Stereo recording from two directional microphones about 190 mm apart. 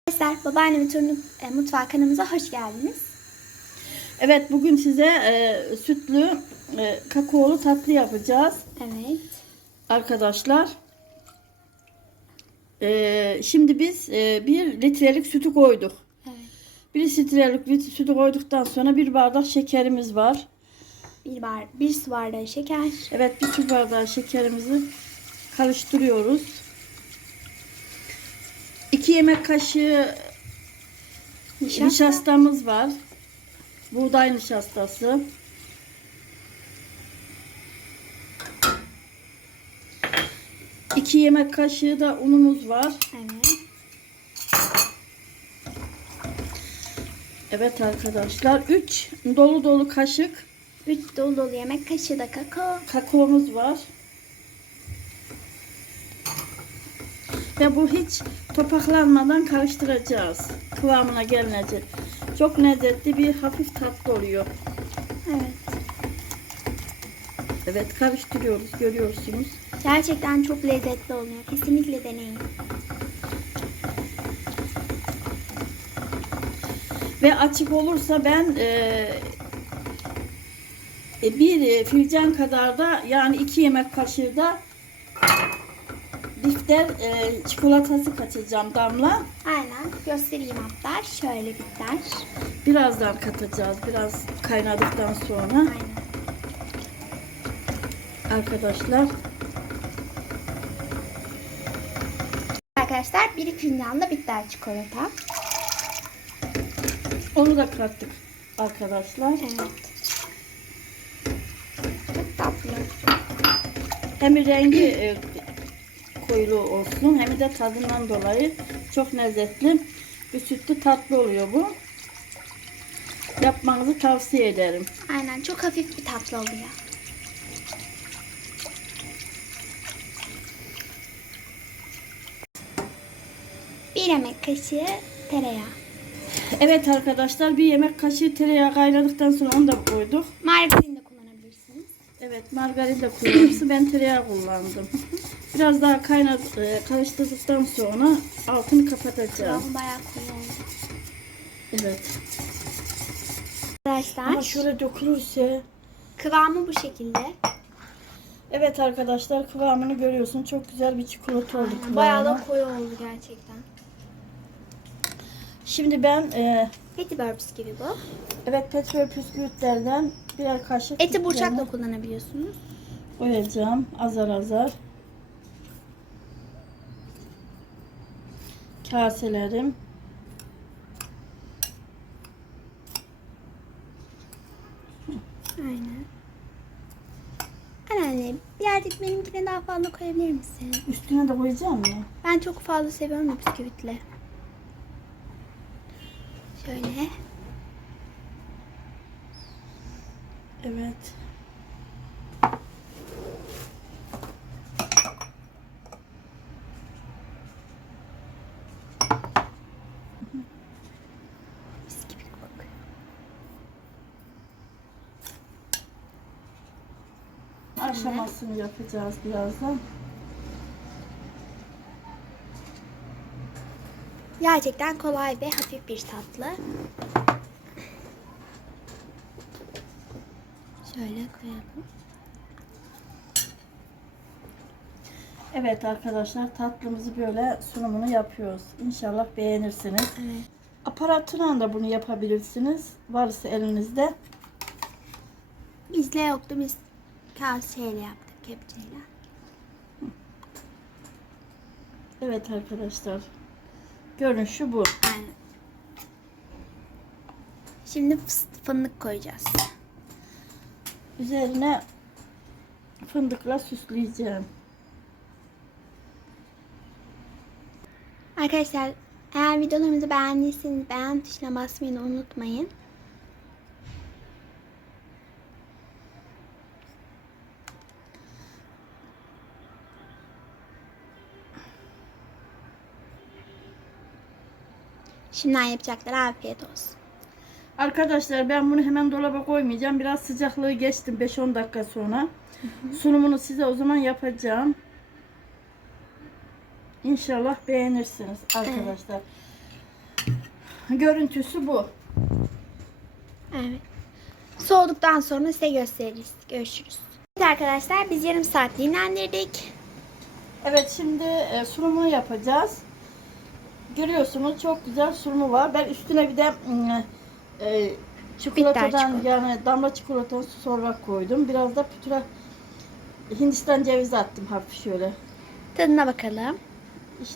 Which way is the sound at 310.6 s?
15° right (ahead or behind).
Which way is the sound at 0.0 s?
Centre (ahead or behind).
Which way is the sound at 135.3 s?
Centre (ahead or behind).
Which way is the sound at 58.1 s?
60° right (ahead or behind).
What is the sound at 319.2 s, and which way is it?
Speech, 25° right (ahead or behind).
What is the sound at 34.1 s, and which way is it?
Speech, 55° right (ahead or behind).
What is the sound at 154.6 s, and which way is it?
A woman's voice, 45° right (ahead or behind).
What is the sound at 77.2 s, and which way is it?
Speech, 55° right (ahead or behind).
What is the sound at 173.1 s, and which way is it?
A woman's voice, 35° right (ahead or behind).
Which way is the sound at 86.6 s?
50° right (ahead or behind).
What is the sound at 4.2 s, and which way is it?
A woman's voice, 45° right (ahead or behind).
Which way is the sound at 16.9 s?
50° right (ahead or behind).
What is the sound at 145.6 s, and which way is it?
Speech, 65° right (ahead or behind).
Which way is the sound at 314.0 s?
25° right (ahead or behind).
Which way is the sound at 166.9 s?
5° right (ahead or behind).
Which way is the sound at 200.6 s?
40° right (ahead or behind).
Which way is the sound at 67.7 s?
60° right (ahead or behind).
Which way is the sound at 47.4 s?
60° right (ahead or behind).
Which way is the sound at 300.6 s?
5° right (ahead or behind).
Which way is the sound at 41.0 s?
55° right (ahead or behind).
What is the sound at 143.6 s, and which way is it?
Speech, 65° right (ahead or behind).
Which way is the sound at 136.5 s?
55° right (ahead or behind).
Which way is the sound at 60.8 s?
55° right (ahead or behind).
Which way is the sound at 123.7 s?
50° right (ahead or behind).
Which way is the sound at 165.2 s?
40° right (ahead or behind).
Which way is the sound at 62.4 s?
50° right (ahead or behind).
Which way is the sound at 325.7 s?
5° right (ahead or behind).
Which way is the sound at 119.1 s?
50° right (ahead or behind).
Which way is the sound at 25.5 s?
55° right (ahead or behind).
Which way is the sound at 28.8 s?
55° right (ahead or behind).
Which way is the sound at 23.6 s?
60° right (ahead or behind).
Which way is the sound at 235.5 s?
5° right (ahead or behind).